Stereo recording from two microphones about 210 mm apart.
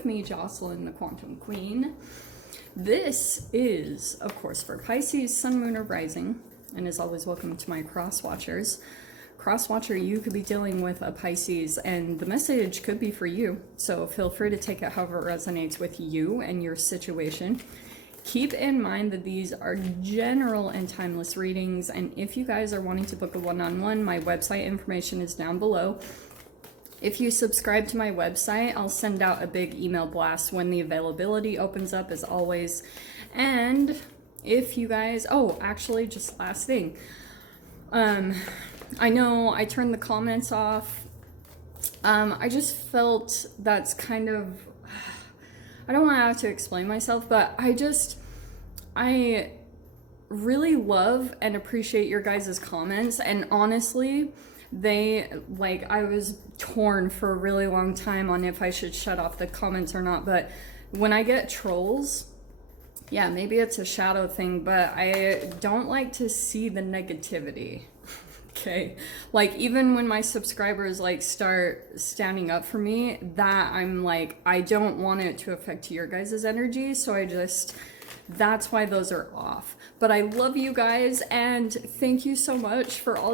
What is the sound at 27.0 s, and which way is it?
A woman's voice, 55° right (ahead or behind).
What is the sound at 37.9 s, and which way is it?
A woman's voice, 55° right (ahead or behind).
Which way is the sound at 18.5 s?
60° right (ahead or behind).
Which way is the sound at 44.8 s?
55° right (ahead or behind).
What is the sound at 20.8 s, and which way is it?
A woman's voice, 55° right (ahead or behind).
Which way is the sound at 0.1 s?
50° right (ahead or behind).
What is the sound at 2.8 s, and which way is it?
A woman's voice, 55° right (ahead or behind).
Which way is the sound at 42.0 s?
55° right (ahead or behind).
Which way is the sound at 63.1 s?
60° right (ahead or behind).